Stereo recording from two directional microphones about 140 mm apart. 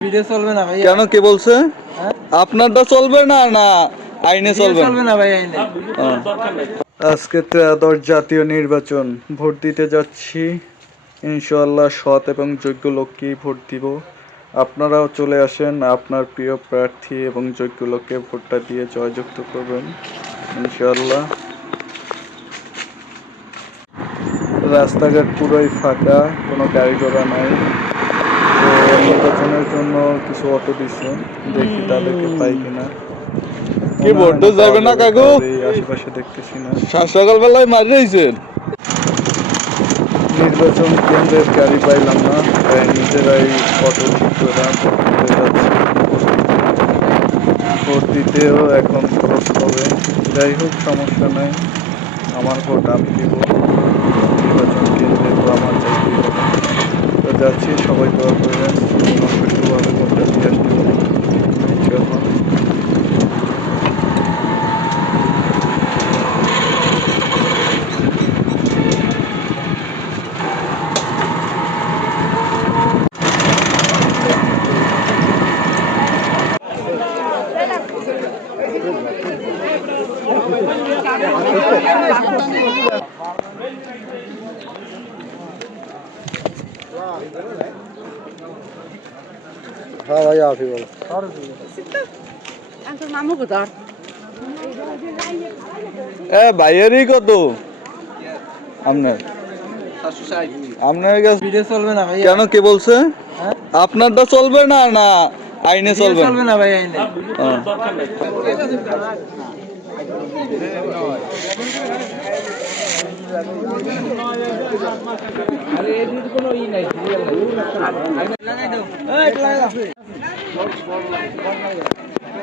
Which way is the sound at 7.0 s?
20° left (ahead or behind).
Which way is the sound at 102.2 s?
30° left (ahead or behind).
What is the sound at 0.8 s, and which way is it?
A man's voice, 30° left (ahead or behind).